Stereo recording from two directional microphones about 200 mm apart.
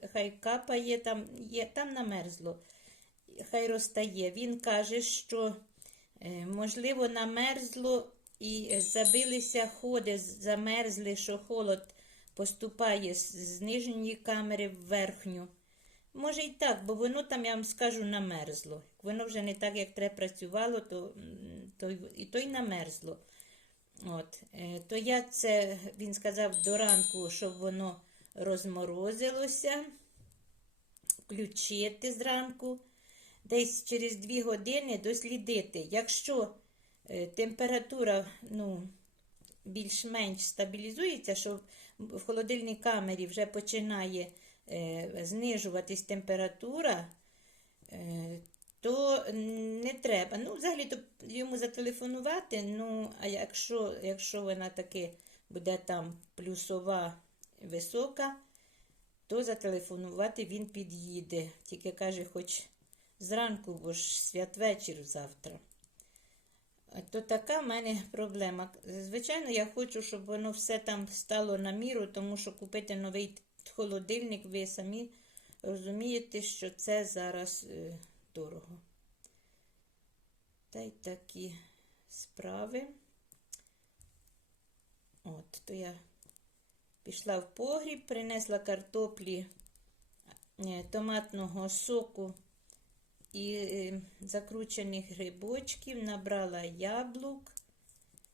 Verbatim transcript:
хай капає, там, є, там намерзло, хай розтає. Він каже, що, можливо, намерзло і забилися ходи, замерзли, що холод поступає з нижньої камери в верхню. Може і так, бо воно там, я вам скажу, намерзло. Воно вже не так, як треба працювало, то, то і то й намерзло. От. То я це, він сказав, до ранку, щоб воно розморозилося, включити зранку, десь через дві години дослідити. Якщо температура, ну, більш-менш стабілізується, що в холодильній камері вже починає е, знижуватись температура, е, то не треба. Ну, взагалі-то йому зателефонувати, ну, а якщо, якщо вона таки буде там плюсова висока, то зателефонувати він під'їде. Тільки каже, хоч зранку, бо ж святвечір завтра. То така в мене проблема. Звичайно, я хочу, щоб воно все там стало на міру, тому що купити новий холодильник, ви самі розумієте, що це зараз е, дорого. Та й такі справи. От, то я пішла в погріб, принесла картоплі, е, томатного соку і е, закручених грибочків, набрала яблук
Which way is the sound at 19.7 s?
35° right (ahead or behind).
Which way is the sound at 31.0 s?
30° right (ahead or behind).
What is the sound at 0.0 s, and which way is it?
Speech, 30° right (ahead or behind).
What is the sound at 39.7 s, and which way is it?
Speech, 30° right (ahead or behind).